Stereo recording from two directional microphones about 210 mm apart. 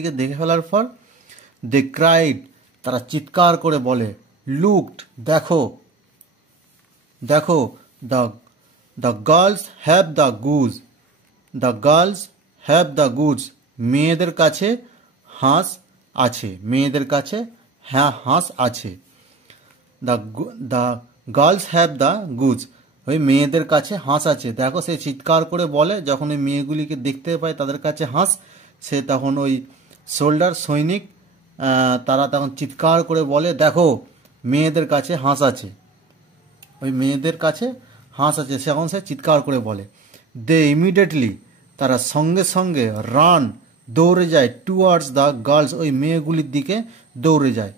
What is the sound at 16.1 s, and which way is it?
Speech, 35° right (ahead or behind).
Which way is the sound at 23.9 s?
25° right (ahead or behind).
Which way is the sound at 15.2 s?
35° right (ahead or behind).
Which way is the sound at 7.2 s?
30° right (ahead or behind).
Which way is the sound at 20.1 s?
35° right (ahead or behind).